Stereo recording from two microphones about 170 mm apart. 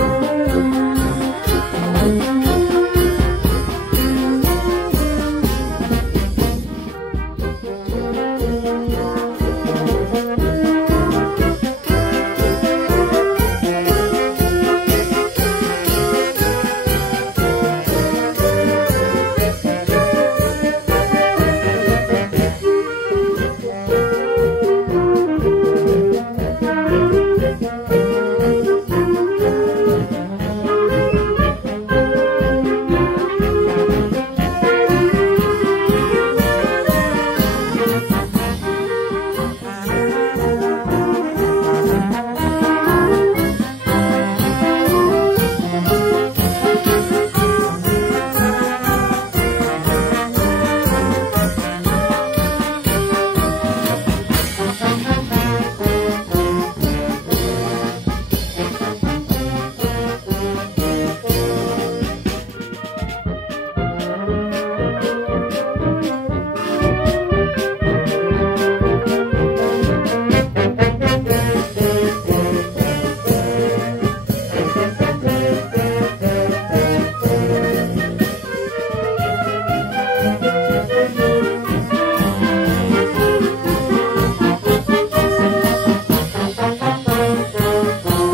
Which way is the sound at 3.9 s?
15° right (ahead or behind).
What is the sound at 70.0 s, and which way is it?
Music, 60° right (ahead or behind).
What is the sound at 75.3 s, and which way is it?
Music, 60° right (ahead or behind).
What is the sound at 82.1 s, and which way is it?
Music, 40° right (ahead or behind).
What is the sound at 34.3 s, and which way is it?
Music, 60° right (ahead or behind).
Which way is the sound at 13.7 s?
55° right (ahead or behind).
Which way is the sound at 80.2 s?
60° right (ahead or behind).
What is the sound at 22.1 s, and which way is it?
Music, 65° right (ahead or behind).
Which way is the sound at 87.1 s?
10° right (ahead or behind).